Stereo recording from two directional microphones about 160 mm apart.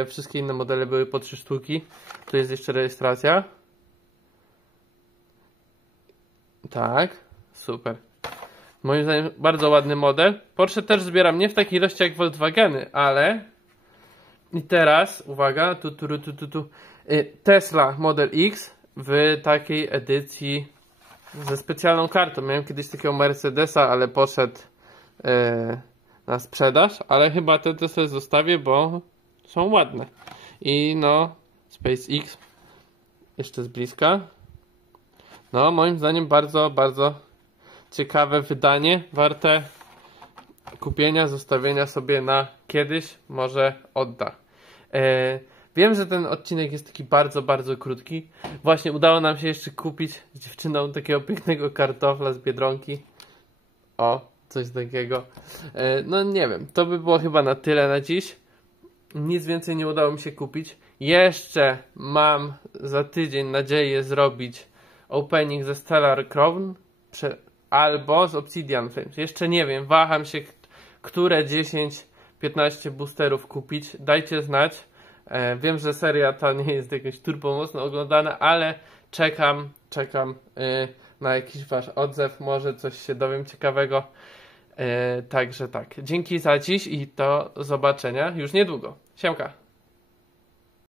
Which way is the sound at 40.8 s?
35° right (ahead or behind).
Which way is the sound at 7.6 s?
5° right (ahead or behind).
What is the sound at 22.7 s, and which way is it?
Speech, 15° right (ahead or behind).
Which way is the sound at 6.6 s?
30° right (ahead or behind).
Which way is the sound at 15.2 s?
10° right (ahead or behind).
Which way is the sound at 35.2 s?
40° right (ahead or behind).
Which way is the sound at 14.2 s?
10° left (ahead or behind).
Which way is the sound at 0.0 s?
25° right (ahead or behind).